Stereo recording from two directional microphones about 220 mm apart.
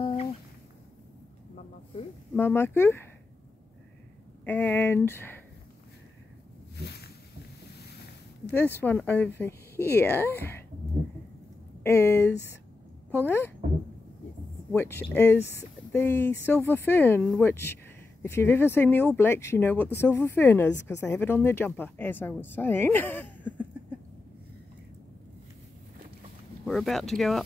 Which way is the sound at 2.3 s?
10° left (ahead or behind).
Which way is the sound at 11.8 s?
10° left (ahead or behind).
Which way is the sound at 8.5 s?
10° left (ahead or behind).